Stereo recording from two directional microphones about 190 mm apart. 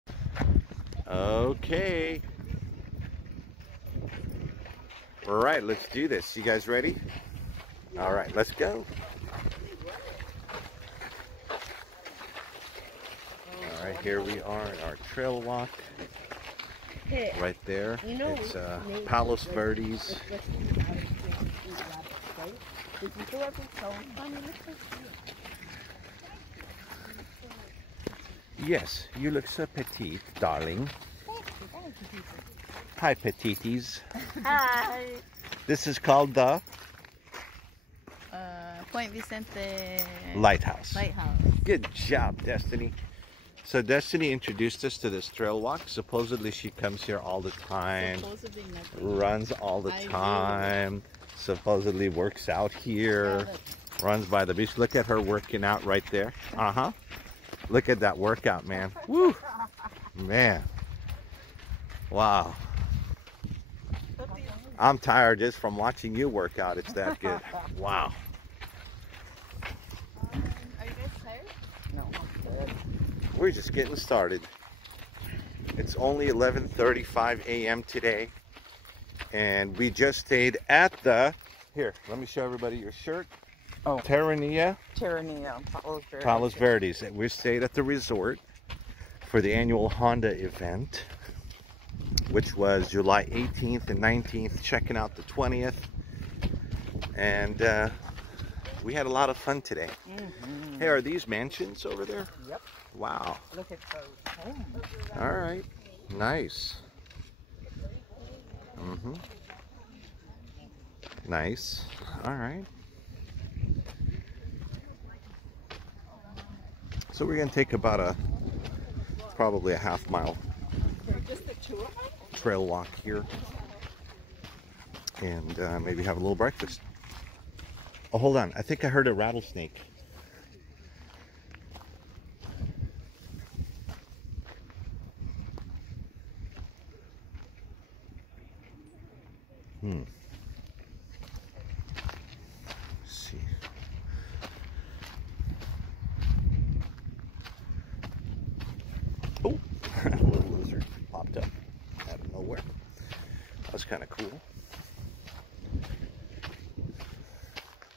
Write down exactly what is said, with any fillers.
Okay. All right, let's do this. You guys ready? All right, let's go. All right, here we are at our trail walk. Right there. It's uh, Palos Verdes. Yes, you look so petite, darling. Hi, petites. Hi. This is called the uh, Point Vicente Lighthouse. Lighthouse. Good job, Destiny. So Destiny introduced us to this trail walk. Supposedly she comes here all the time. Supposedly nothing. Runs all the I time. Really. Supposedly works out here. Yeah, runs by the beach. Look at her working out right there. Uh-huh. Look at that workout, man. Woo! Man. Wow. I'm tired just from watching you work out. It's that good. Wow. Um, are you guys tired? No, I'm good. We're just getting started. It's only eleven thirty-five A M today. And we just stayed at the... Here, let me show everybody your shirt. Oh. Terranea. Terranea. Palos Verdes. Palos Verdes. We stayed at the resort for the annual Honda event, which was July eighteenth and nineteenth, checking out the twentieth. And uh, we had a lot of fun today. Mm-hmm. Hey, are these mansions over there? Yep. Wow. Look at those homes. All right. Nice. Mm-hmm. Nice. All right. So we're going to take about a, probably a half mile trail walk here. And uh, maybe have a little breakfast. Oh, hold on. I think I heard a rattlesnake. Hmm. Let's see. Oh, a little lizard popped up out of nowhere. That was kind of cool.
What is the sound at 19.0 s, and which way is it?
Speech, 5° left (ahead or behind).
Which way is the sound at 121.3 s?
35° left (ahead or behind).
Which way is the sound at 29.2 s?
10° right (ahead or behind).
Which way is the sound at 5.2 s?
5° left (ahead or behind).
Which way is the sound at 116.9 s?
20° left (ahead or behind).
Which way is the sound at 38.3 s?
5° right (ahead or behind).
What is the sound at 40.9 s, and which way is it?
Speech, 10° right (ahead or behind).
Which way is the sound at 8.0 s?
10° left (ahead or behind).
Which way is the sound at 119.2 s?
20° left (ahead or behind).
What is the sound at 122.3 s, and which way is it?
Speech, 10° left (ahead or behind).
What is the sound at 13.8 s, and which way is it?
Speech, centre (ahead or behind).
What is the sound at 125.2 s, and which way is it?
Speech, 20° left (ahead or behind).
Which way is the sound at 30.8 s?
10° left (ahead or behind).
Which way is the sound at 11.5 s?
30° left (ahead or behind).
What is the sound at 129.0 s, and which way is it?
Speech, 30° left (ahead or behind).